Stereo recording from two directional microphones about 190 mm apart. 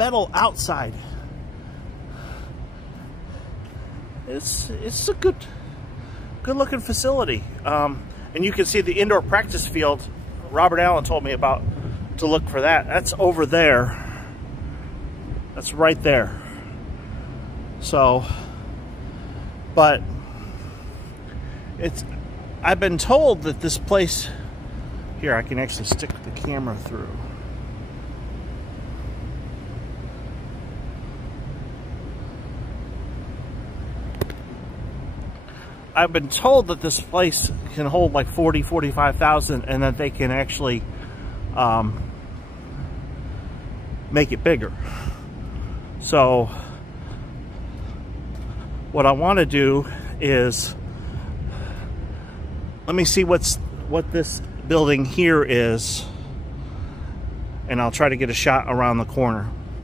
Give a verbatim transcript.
metal outside. It's it's a good good looking facility, um, and you can see the indoor practice field. Robert Allen told me about to look for that. That's over there. That's right there. So, but it's. I've been told that this place here. I can actually stick the camera through. I've been told that this place can hold like forty, forty-five thousand, and that they can actually um, make it bigger. So what I want to do is, let me see what's what this building here is, and I'll try to get a shot around the corner.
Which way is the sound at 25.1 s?
10° right (ahead or behind).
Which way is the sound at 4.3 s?
10° left (ahead or behind).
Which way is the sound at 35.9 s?
10° left (ahead or behind).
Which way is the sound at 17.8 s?
25° left (ahead or behind).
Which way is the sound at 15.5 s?
10° left (ahead or behind).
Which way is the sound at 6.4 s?
10° left (ahead or behind).